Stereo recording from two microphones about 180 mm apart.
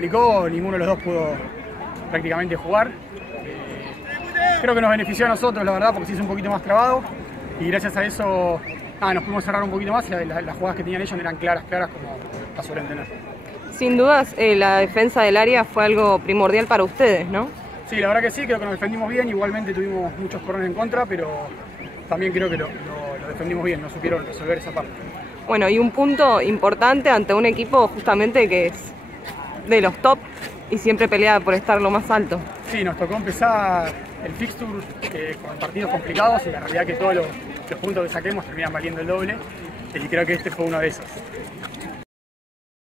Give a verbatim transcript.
Ninguno de los dos pudo prácticamente jugar. Eh, creo que nos benefició a nosotros, la verdad, porque se hizo un poquito más trabado y gracias a eso nada, nos pudimos cerrar un poquito más y la, la, las jugadas que tenían ellos eran claras, claras como la suelen tener. Sin dudas, eh, la defensa del área fue algo primordial para ustedes, ¿no? Sí, la verdad que sí, creo que nos defendimos bien, igualmente tuvimos muchos corners en contra, pero también creo que lo, lo, lo defendimos bien, no supieron resolver esa parte. Bueno, y un punto importante ante un equipo justamente que es de los top y siempre pelea por estar lo más alto. Sí, nos tocó empezar el fixture eh, con partidos complicados y la realidad que todos los, los puntos que saquemos terminan valiendo el doble y creo que este fue uno de esos.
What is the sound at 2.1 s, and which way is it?
Speech, 5° left (ahead or behind).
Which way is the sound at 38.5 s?
Centre (ahead or behind).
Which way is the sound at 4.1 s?
45° left (ahead or behind).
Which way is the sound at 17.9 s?
5° left (ahead or behind).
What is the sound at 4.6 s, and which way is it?
A man's voice, 5° left (ahead or behind).